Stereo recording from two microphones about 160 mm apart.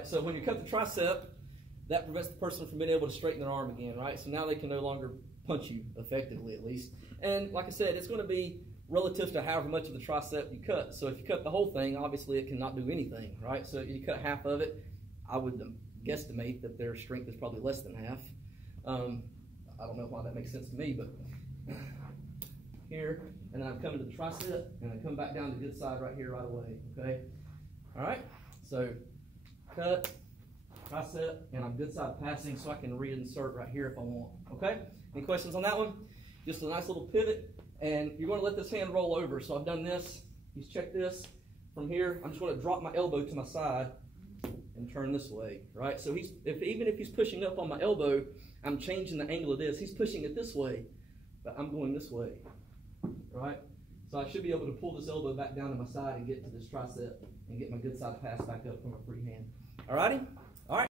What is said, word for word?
So when you cut the tricep, that prevents the person from being able to straighten their arm again, right? So now they can no longer punch you effectively, at least. And like I said, it's going to be relative to however much of the tricep you cut. So if you cut the whole thing, obviously it cannot do anything, right? So if you cut half of it, I would guesstimate that their strength is probably less than half. Um, I don't know why that makes sense to me, but here, and I'm coming to the tricep, and I come back down to the good side right here right away, okay? All right, so cut, tricep, and I'm good side passing so I can reinsert right here if I want, okay? Any questions on that one? Just a nice little pivot, and you're going to let this hand roll over. So I've done this, you check this. From here, I'm just going to drop my elbow to my side and turn this way, right? So he's, if, even if he's pushing up on my elbow, I'm changing the angle of this. He's pushing it this way, but I'm going this way, right? So I should be able to pull this elbow back down to my side and get to this tricep and get my good side pass back up from a free hand. All righty?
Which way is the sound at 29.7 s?
15° right (ahead or behind).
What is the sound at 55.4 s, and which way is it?
Speech, 5° right (ahead or behind).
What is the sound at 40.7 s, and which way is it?
Speech, 10° right (ahead or behind).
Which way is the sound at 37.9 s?
20° right (ahead or behind).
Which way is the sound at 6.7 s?
20° right (ahead or behind).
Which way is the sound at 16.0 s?
15° right (ahead or behind).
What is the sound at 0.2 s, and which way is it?
A man's voice, 30° right (ahead or behind).